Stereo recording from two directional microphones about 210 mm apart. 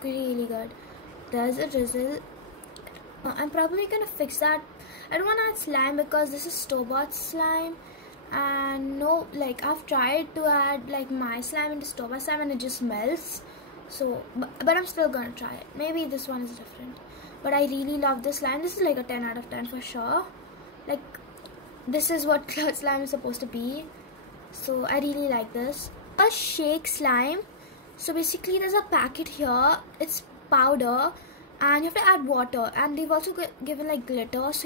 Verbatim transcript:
really good. There's a drizzle. uh, I'm probably gonna fix that. I don't want to add slime because this is store-bought slime, and no, like I've tried to add like my slime into store-bought slime and it just melts. So but, but I'm still gonna try it. Maybe this one is different, but I really love this slime. This is like a ten out of ten for sure. Like, this is what cloud slime is supposed to be, so I really like this. A shake slime. So basically there's a packet here, it's powder, and you have to add water, and they've also given like glitter, so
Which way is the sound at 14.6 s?
50° left (ahead or behind).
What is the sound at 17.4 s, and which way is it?
A woman's voice, 50° left (ahead or behind).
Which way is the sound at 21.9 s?
50° left (ahead or behind).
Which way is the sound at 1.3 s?
50° left (ahead or behind).